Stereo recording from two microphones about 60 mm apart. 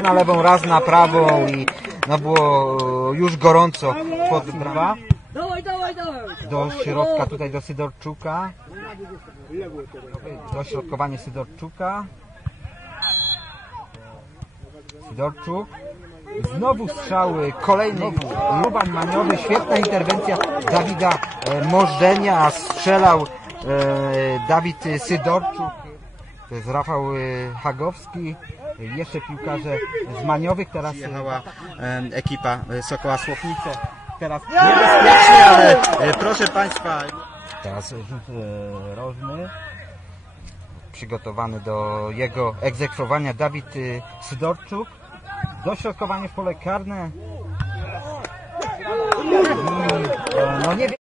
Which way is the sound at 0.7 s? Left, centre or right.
Centre.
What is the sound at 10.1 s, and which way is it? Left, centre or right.
A man's voice, centre.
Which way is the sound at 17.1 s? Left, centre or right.
Centre.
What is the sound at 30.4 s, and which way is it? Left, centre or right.
A man's voice, centre.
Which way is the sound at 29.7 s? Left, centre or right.
Right.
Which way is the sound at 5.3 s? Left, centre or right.
Right.